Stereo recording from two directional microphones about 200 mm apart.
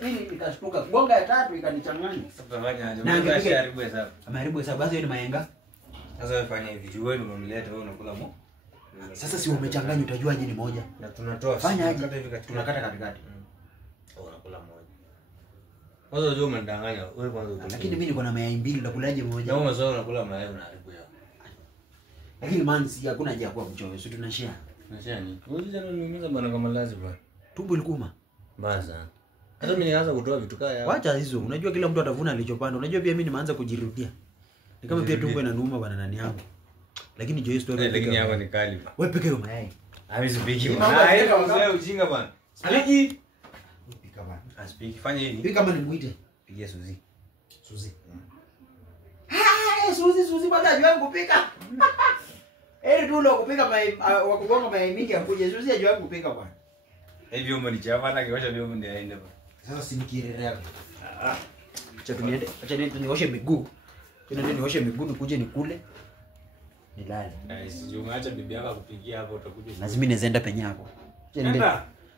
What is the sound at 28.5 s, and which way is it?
Speech, 50° right (ahead or behind).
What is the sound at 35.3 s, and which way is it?
Speech, 5° left (ahead or behind).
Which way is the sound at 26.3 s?
40° right (ahead or behind).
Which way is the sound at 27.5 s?
Centre (ahead or behind).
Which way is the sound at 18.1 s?
10° left (ahead or behind).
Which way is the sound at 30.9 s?
Centre (ahead or behind).